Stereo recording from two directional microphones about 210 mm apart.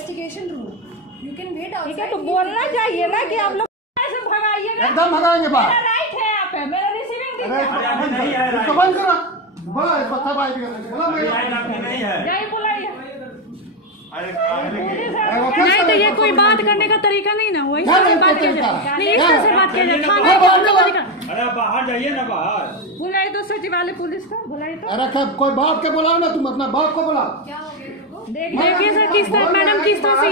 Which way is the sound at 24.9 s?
25° left (ahead or behind).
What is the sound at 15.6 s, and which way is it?
A woman's voice, 55° left (ahead or behind).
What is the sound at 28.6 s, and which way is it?
A woman's voice, 55° left (ahead or behind).